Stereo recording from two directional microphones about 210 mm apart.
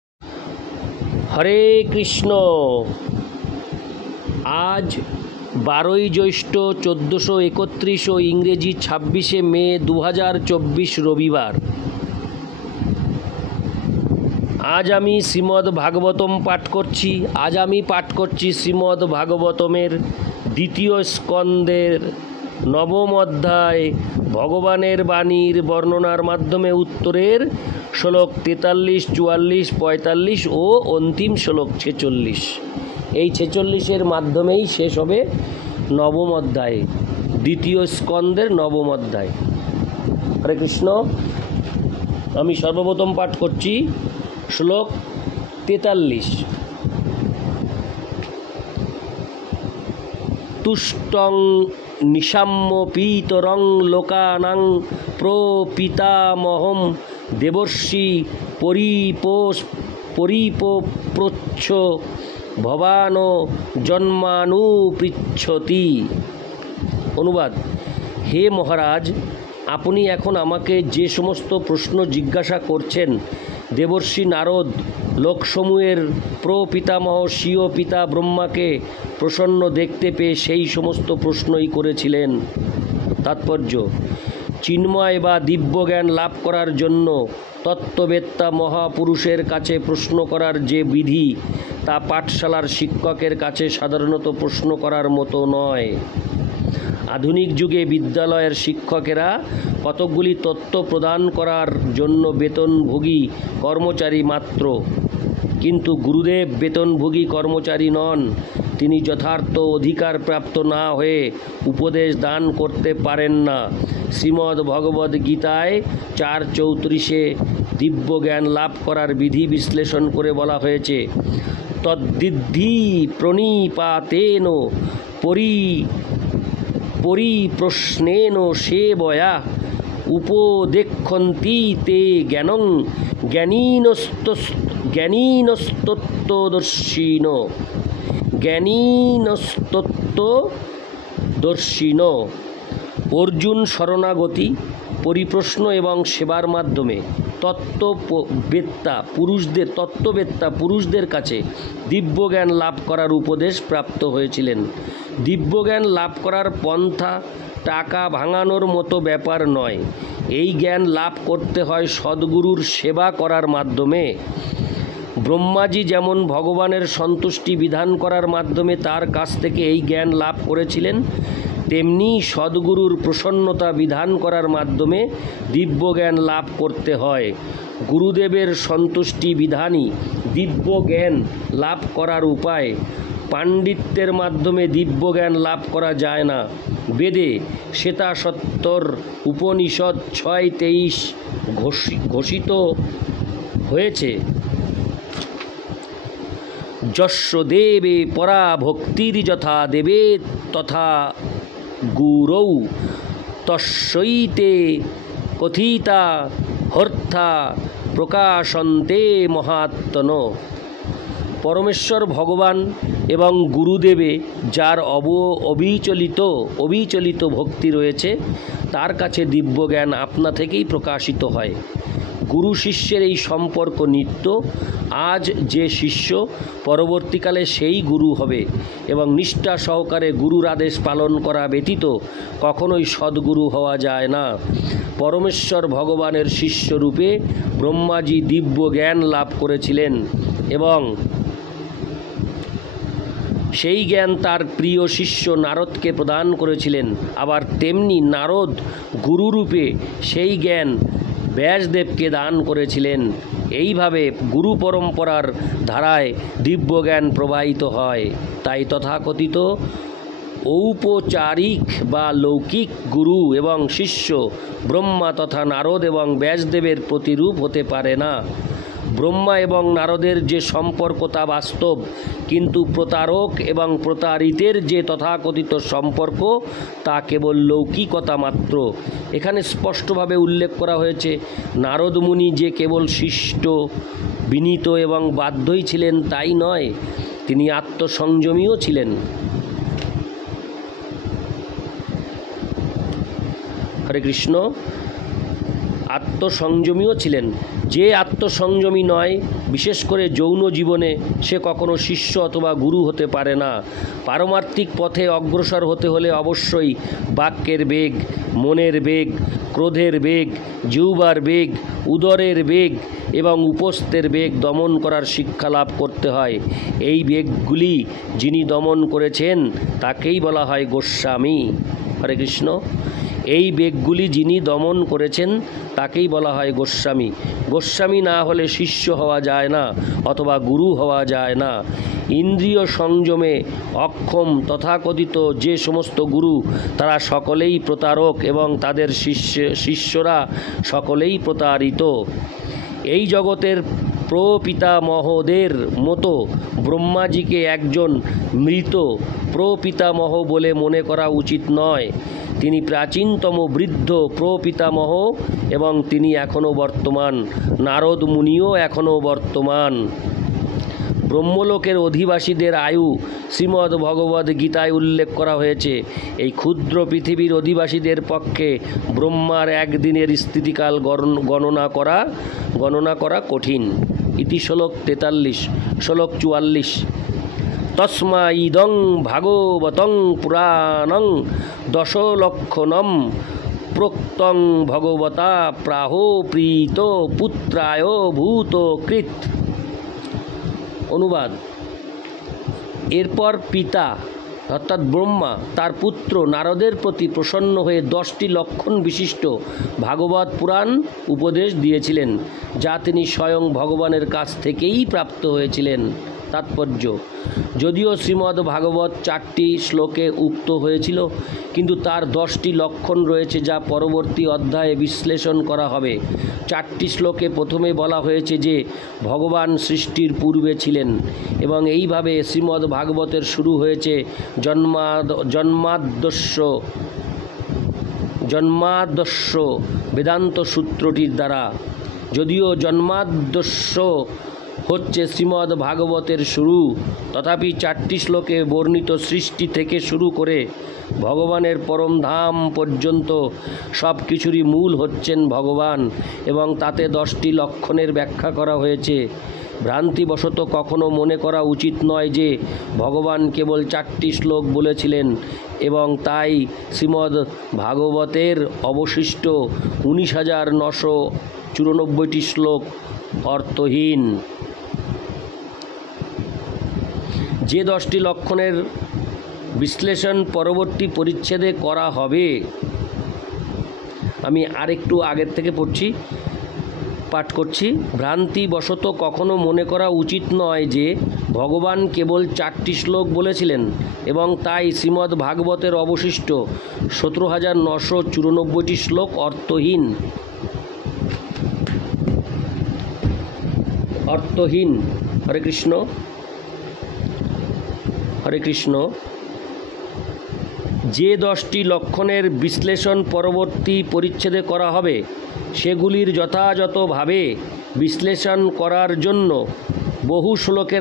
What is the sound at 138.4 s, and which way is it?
Speech, 55° left (ahead or behind).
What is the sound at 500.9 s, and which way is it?
Speech, 50° left (ahead or behind).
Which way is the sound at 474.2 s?
55° left (ahead or behind).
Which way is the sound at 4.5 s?
40° left (ahead or behind).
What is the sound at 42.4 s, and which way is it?
Speech, 25° left (ahead or behind).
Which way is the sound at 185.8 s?
50° left (ahead or behind).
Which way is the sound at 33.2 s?
30° left (ahead or behind).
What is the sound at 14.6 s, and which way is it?
Speech, 55° left (ahead or behind).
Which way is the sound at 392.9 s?
50° left (ahead or behind).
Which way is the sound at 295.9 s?
45° left (ahead or behind).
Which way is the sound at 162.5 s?
50° left (ahead or behind).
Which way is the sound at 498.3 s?
50° left (ahead or behind).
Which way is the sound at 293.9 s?
45° left (ahead or behind).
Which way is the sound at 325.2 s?
50° left (ahead or behind).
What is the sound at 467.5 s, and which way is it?
A man's voice, 50° left (ahead or behind).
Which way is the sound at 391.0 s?
50° left (ahead or behind).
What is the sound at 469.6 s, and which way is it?
A man's voice, 55° left (ahead or behind).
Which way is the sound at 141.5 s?
50° left (ahead or behind).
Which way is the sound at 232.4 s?
50° left (ahead or behind).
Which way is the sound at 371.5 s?
50° left (ahead or behind).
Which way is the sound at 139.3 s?
50° left (ahead or behind).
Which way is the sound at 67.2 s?
50° left (ahead or behind).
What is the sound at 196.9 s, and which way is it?
A man's voice, 50° left (ahead or behind).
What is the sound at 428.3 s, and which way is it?
A man's voice, 50° left (ahead or behind).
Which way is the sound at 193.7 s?
50° left (ahead or behind).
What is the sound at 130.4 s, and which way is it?
Speech, 50° left (ahead or behind).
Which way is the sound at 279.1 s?
50° left (ahead or behind).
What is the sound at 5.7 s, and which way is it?
Speech, 55° left (ahead or behind).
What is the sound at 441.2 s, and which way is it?
Speech, 50° left (ahead or behind).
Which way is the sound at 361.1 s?
45° left (ahead or behind).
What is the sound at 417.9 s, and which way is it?
A man's voice, 50° left (ahead or behind).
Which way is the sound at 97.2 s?
45° left (ahead or behind).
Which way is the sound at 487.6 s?
50° left (ahead or behind).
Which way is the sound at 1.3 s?
50° left (ahead or behind).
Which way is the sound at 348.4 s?
50° left (ahead or behind).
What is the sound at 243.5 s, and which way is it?
A man's voice, 50° left (ahead or behind).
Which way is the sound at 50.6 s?
45° left (ahead or behind).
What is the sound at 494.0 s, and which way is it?
Speech, 45° left (ahead or behind).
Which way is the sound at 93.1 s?
50° left (ahead or behind).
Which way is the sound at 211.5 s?
50° left (ahead or behind).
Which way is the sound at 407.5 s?
50° left (ahead or behind).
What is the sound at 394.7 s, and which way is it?
A man's voice, 45° left (ahead or behind).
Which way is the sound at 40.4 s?
15° left (ahead or behind).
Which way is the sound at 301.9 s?
45° left (ahead or behind).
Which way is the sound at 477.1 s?
50° left (ahead or behind).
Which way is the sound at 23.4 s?
55° left (ahead or behind).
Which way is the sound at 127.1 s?
50° left (ahead or behind).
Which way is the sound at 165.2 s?
50° left (ahead or behind).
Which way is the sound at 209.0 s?
50° left (ahead or behind).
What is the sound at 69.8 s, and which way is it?
Speech, 50° left (ahead or behind).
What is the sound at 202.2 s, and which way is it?
A man's voice, 50° left (ahead or behind).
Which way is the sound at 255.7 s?
55° left (ahead or behind).